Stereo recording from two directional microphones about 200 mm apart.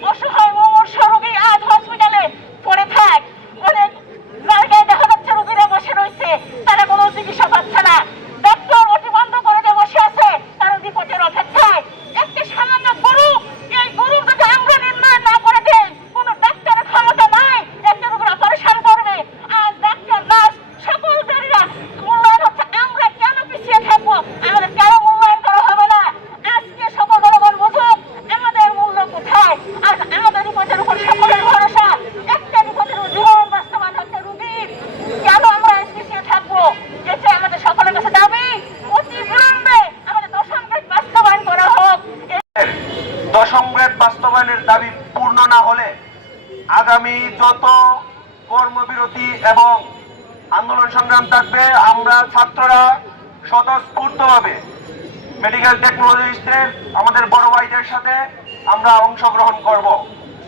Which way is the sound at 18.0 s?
30° left (ahead or behind).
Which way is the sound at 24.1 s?
30° left (ahead or behind).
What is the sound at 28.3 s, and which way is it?
Vehicle, 30° left (ahead or behind).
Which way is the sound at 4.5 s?
30° left (ahead or behind).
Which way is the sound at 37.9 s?
30° left (ahead or behind).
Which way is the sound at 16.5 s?
30° left (ahead or behind).